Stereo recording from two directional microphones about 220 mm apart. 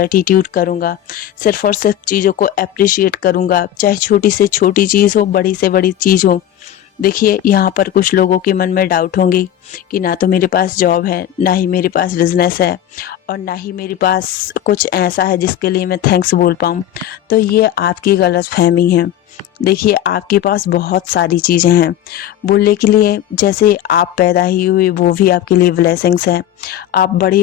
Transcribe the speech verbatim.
Attitude करूँगा, सिर्फ और सिर्फ चीज़ों को अप्रिशिएट करूँगा, चाहे छोटी से छोटी चीज़ हो, बड़ी से बड़ी चीज़ हो। देखिए यहाँ पर कुछ लोगों के मन में डाउट होंगे कि ना तो मेरे पास जॉब है, ना ही मेरे पास बिजनेस है, और ना ही मेरे पास कुछ ऐसा है जिसके लिए मैं थैंक्स बोल पाऊँ। तो ये आपकी गलतफहमी है। देखिए आपके पास बहुत सारी चीज़ें हैं बोलने के लिए। जैसे आप पैदा ही हुए वो भी आपके लिए ब्लेसिंग्स हैं, आप बड़े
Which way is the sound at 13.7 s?
40° left (ahead or behind).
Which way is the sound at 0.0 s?
40° left (ahead or behind).